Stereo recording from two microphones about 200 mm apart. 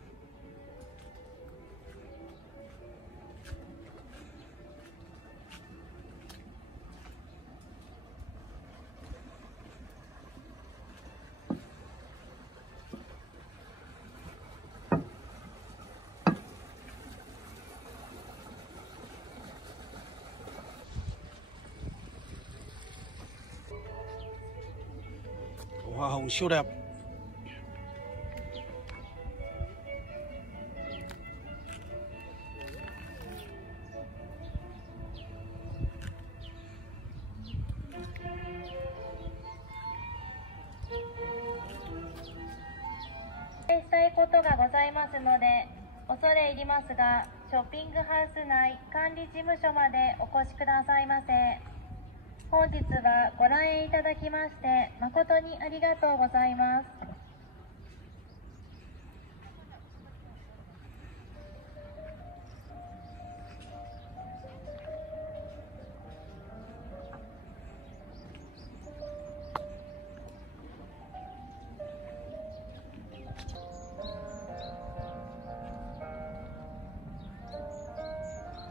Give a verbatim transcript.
Hoa hồng siêu đẹp.したいことがございますので、恐れ入りますが、ショッピングハウス内管理事務所までお越しくださいませ。本日はご来園いただきまして誠にありがとうございます。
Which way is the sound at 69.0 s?
10° left (ahead or behind).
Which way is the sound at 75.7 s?
5° right (ahead or behind).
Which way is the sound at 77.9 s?
15° right (ahead or behind).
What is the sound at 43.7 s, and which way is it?
Speech, 50° left (ahead or behind).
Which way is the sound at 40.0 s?
30° right (ahead or behind).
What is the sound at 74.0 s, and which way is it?
Music, 20° right (ahead or behind).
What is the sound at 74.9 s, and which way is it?
Civil defense siren, 15° right (ahead or behind).